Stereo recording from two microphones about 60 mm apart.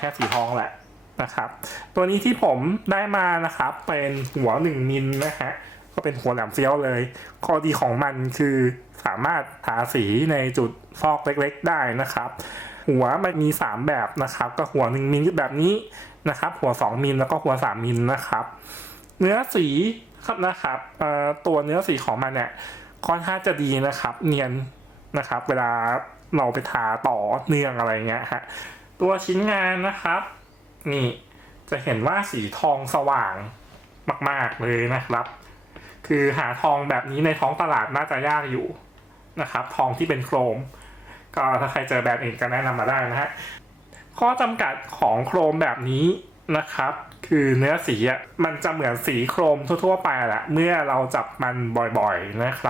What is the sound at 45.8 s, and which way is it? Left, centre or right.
Speech, right.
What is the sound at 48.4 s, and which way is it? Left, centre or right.
Speech, right.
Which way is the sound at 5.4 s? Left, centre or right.
Right.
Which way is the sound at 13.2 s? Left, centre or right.
Right.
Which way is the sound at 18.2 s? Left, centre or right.
Right.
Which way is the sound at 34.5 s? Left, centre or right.
Centre.